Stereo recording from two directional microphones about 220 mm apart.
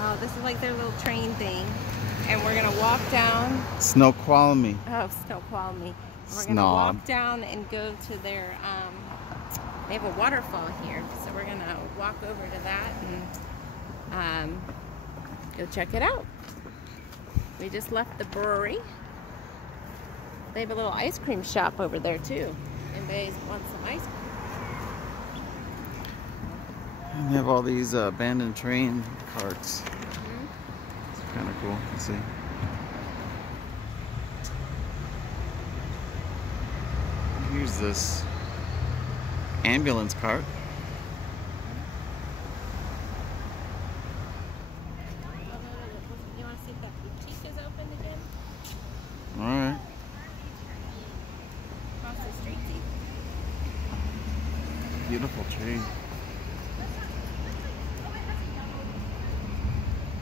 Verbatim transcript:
Oh, this is like their little train thing. And we're gonna walk down. Snoqualmie. Oh, Snoqualmie. We're gonna Snob. walk down and go to their, um, they have a waterfall here. So we're gonna walk over to that and um, go check it out. We just left the brewery. They have a little ice cream shop over there too. Anybody want some ice cream? And they have all these uh, abandoned train carts. Mm-hmm. It's kind of cool to see. Here's this ambulance cart. You want to see if that boutique is open again? All right. Across the street. Beautiful tree.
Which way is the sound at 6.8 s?
30° left (ahead or behind).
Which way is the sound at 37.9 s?
15° right (ahead or behind).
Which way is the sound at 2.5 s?
20° left (ahead or behind).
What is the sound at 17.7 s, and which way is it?
Speech, 40° left (ahead or behind).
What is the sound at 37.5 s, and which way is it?
Speech, centre (ahead or behind).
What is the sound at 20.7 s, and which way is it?
Speech, 25° left (ahead or behind).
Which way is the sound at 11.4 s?
40° left (ahead or behind).